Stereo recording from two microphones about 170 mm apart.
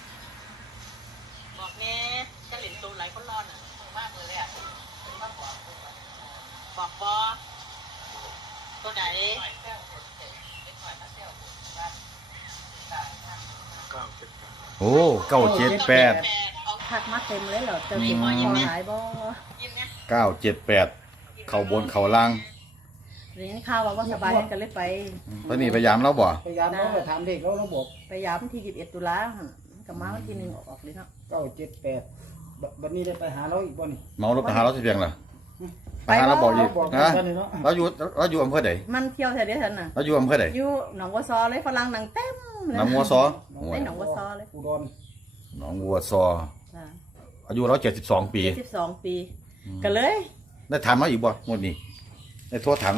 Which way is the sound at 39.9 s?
Centre (ahead or behind).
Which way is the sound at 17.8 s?
30° right (ahead or behind).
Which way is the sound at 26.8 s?
65° right (ahead or behind).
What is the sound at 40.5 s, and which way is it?
A woman's voice, 10° right (ahead or behind).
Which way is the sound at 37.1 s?
65° right (ahead or behind).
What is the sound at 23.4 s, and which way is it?
Speech, 10° right (ahead or behind).